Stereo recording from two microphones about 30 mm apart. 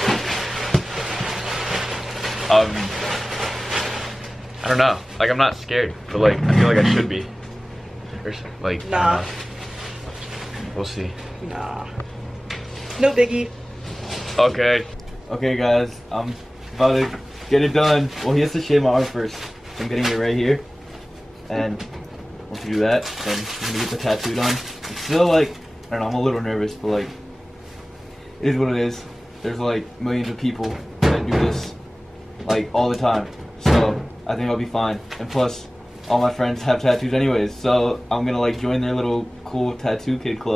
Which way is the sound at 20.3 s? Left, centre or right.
Centre.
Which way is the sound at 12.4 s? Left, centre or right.
Centre.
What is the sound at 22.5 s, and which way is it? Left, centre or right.
Speech, centre.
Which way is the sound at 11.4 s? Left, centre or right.
Right.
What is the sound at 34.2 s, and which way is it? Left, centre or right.
Speech, centre.